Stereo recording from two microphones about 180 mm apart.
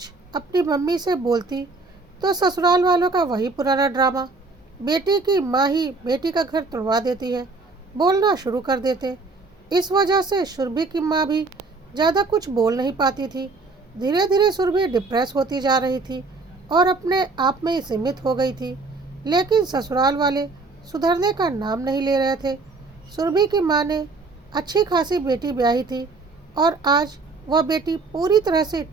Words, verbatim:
अपनी मम्मी से बोलती तो ससुराल वालों का वही पुराना ड्रामा, बेटी की माँ ही बेटी का घर तोड़वा देती है, बोलना शुरू कर देते। इस वजह से सुरभि की माँ भी ज़्यादा कुछ बोल नहीं पाती थी। धीरे धीरे सुरभि डिप्रेस होती जा रही थी और अपने आप में सीमित हो गई थी, लेकिन ससुराल वाले सुधरने का नाम नहीं ले रहे थे। सुरभि की माँ ने अच्छी खासी बेटी ब्याही थी और आज वह बेटी पूरी तरह से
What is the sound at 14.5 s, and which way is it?
A woman's voice, 20° right (ahead or behind).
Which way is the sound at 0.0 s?
20° right (ahead or behind).